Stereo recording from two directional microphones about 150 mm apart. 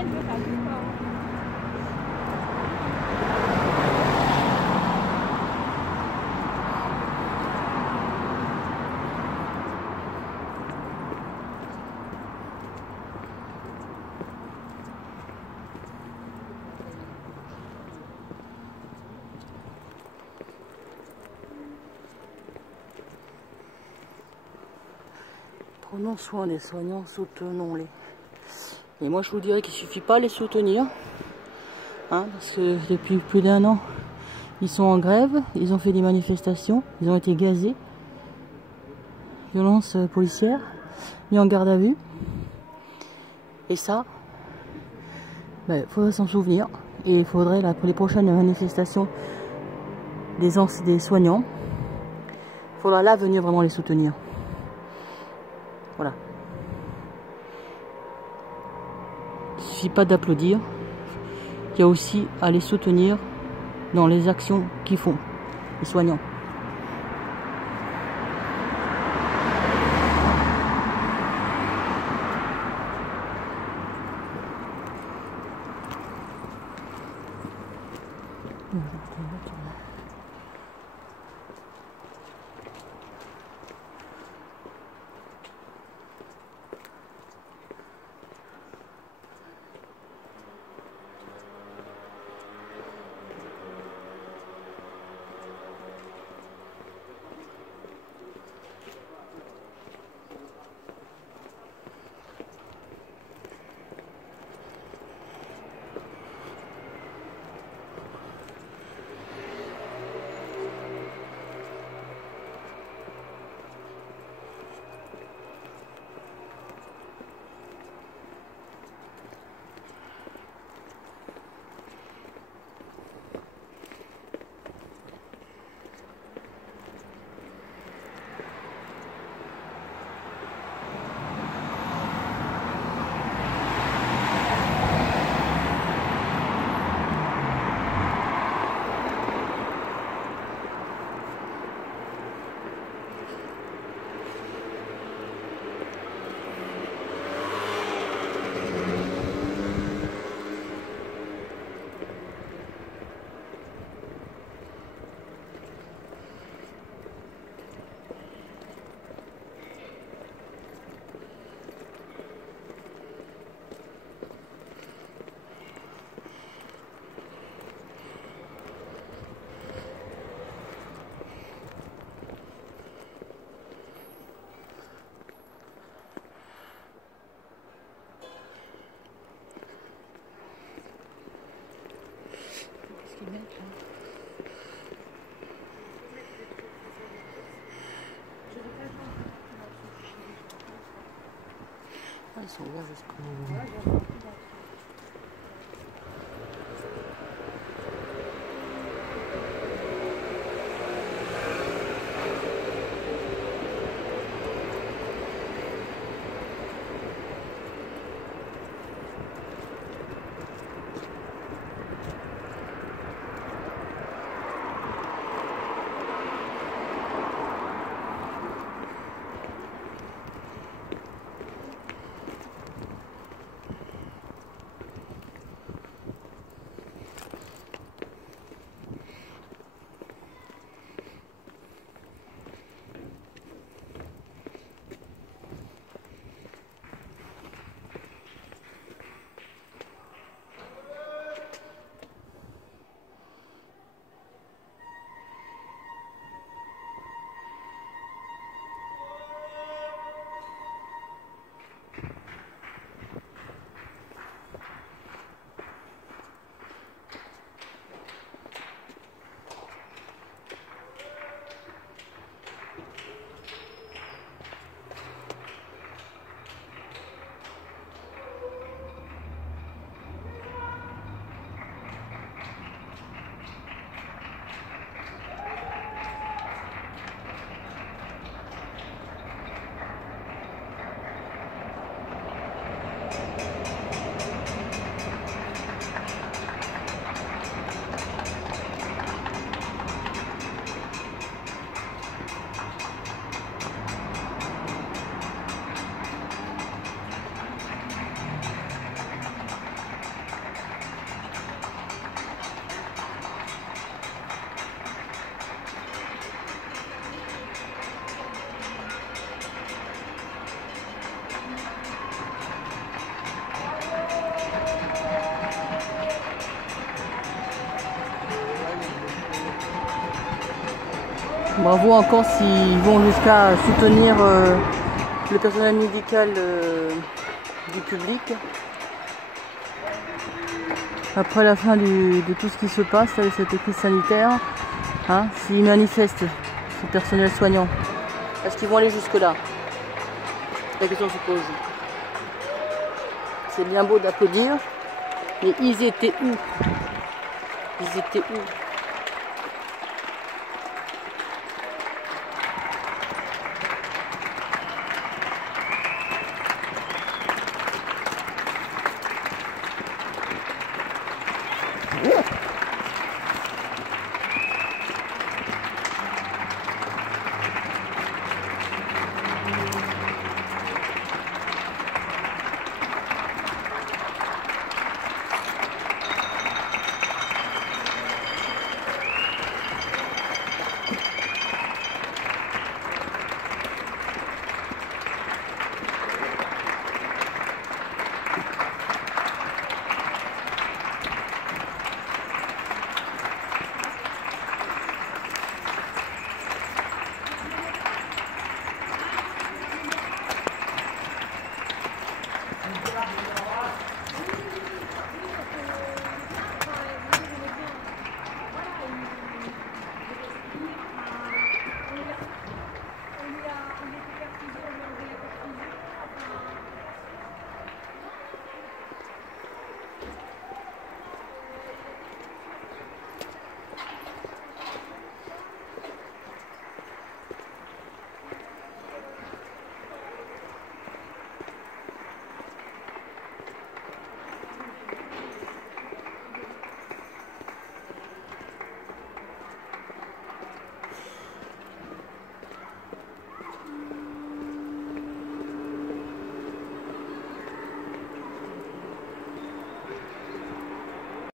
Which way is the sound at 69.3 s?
Centre (ahead or behind).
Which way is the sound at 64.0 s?
45° right (ahead or behind).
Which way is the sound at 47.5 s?
25° right (ahead or behind).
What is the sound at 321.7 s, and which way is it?
Speech, 25° right (ahead or behind).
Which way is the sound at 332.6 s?
20° right (ahead or behind).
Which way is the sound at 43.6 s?
25° right (ahead or behind).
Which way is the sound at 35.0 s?
30° right (ahead or behind).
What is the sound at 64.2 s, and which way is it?
Speech, 35° right (ahead or behind).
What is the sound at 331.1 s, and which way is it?
Speech, 20° right (ahead or behind).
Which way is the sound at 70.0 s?
20° left (ahead or behind).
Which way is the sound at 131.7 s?
20° left (ahead or behind).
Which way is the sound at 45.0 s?
25° right (ahead or behind).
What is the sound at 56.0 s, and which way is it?
Speech, 30° right (ahead or behind).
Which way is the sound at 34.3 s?
30° right (ahead or behind).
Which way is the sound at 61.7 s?
35° right (ahead or behind).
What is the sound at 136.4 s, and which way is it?
Vehicle, 5° left (ahead or behind).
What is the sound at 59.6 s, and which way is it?
Speech, 35° right (ahead or behind).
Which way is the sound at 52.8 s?
20° right (ahead or behind).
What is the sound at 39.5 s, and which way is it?
Speech, 30° right (ahead or behind).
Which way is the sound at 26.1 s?
15° right (ahead or behind).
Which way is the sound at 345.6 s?
30° right (ahead or behind).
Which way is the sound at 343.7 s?
20° right (ahead or behind).